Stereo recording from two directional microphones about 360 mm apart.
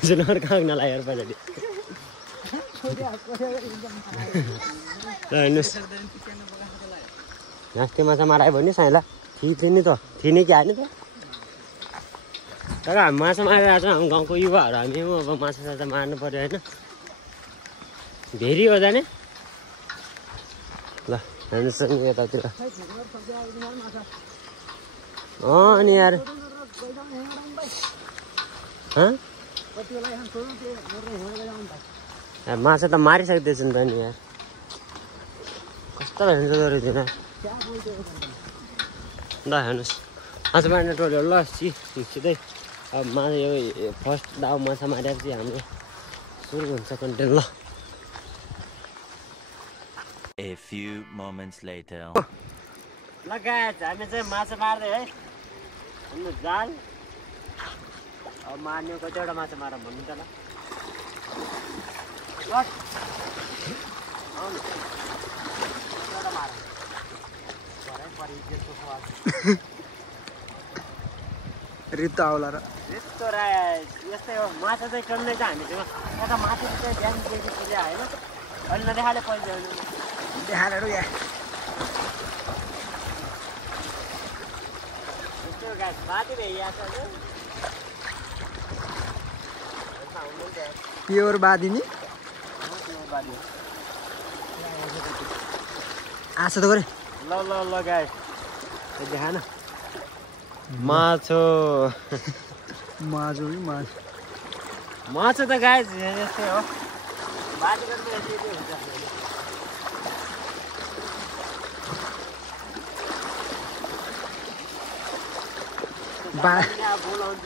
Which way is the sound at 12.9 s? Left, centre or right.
Left.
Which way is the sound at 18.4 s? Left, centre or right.
Centre.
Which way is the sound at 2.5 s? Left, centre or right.
Left.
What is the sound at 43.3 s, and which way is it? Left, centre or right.
Speech, centre.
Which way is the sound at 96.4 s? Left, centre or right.
Centre.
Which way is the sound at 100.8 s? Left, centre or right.
Centre.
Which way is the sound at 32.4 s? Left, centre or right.
Centre.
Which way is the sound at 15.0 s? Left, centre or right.
Left.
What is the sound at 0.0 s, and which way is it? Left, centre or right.
Speech, centre.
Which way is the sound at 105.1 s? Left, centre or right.
Centre.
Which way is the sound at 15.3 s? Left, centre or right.
Centre.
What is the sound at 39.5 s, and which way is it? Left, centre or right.
Speech, centre.